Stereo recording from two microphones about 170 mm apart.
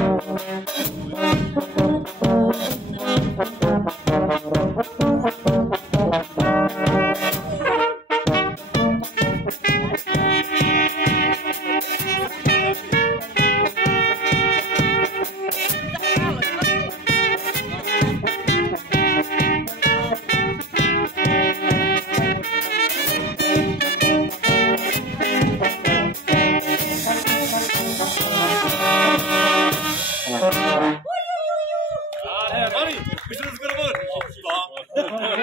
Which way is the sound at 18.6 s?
60° left (ahead or behind).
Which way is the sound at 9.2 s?
60° left (ahead or behind).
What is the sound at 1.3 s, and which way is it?
Music, 5° right (ahead or behind).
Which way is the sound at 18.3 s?
45° left (ahead or behind).